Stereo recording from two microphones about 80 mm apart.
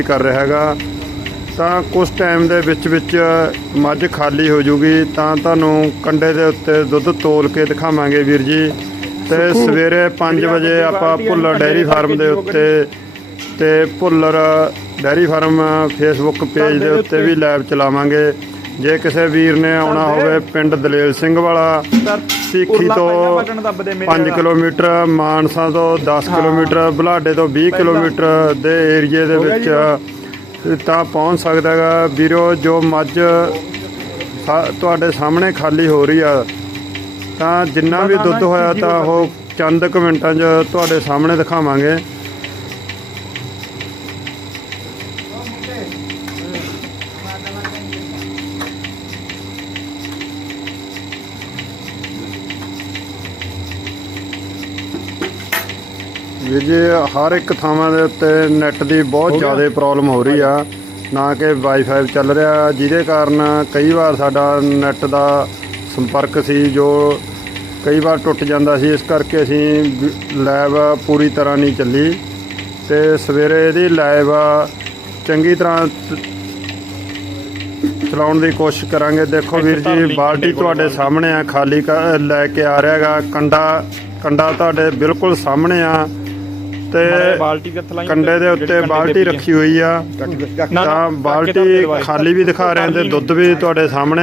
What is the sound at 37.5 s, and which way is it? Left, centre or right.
Speech, right.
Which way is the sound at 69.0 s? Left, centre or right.
Right.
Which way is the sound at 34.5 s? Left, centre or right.
Right.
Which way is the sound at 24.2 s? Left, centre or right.
Right.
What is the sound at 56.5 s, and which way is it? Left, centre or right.
Speech, right.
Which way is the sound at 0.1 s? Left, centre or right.
Right.